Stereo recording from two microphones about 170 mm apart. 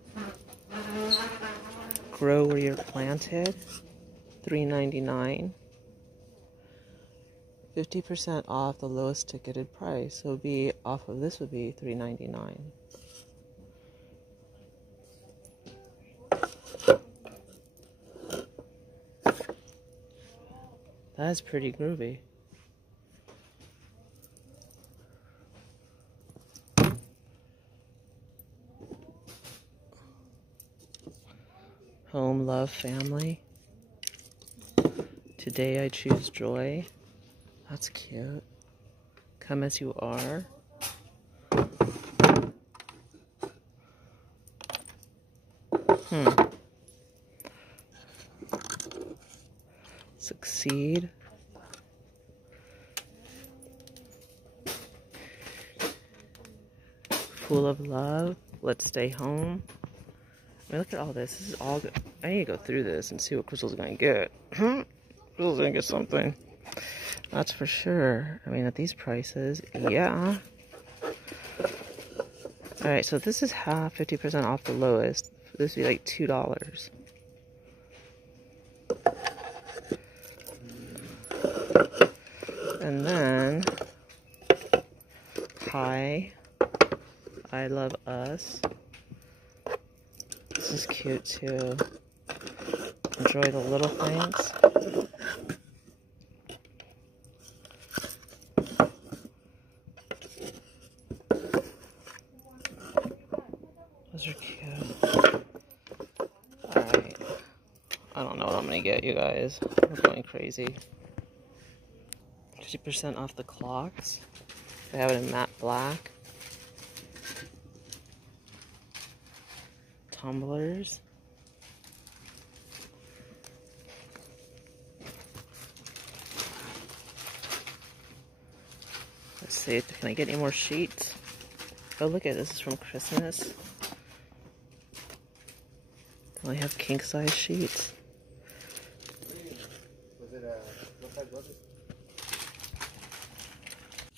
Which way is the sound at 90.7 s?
25° right (ahead or behind).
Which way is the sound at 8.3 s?
25° right (ahead or behind).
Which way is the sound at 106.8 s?
20° right (ahead or behind).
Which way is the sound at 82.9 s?
10° right (ahead or behind).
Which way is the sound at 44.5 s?
40° right (ahead or behind).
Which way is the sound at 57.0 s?
5° right (ahead or behind).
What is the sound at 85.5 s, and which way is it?
Crumpling, 10° right (ahead or behind).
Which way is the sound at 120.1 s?
10° right (ahead or behind).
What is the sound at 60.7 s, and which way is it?
Speech, centre (ahead or behind).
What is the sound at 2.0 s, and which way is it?
Speech, 10° right (ahead or behind).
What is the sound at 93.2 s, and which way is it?
Speech, 20° right (ahead or behind).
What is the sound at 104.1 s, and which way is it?
Speech, 15° right (ahead or behind).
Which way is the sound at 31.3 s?
5° right (ahead or behind).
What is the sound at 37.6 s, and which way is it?
Speech, 20° right (ahead or behind).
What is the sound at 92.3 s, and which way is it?
Crushing, 10° right (ahead or behind).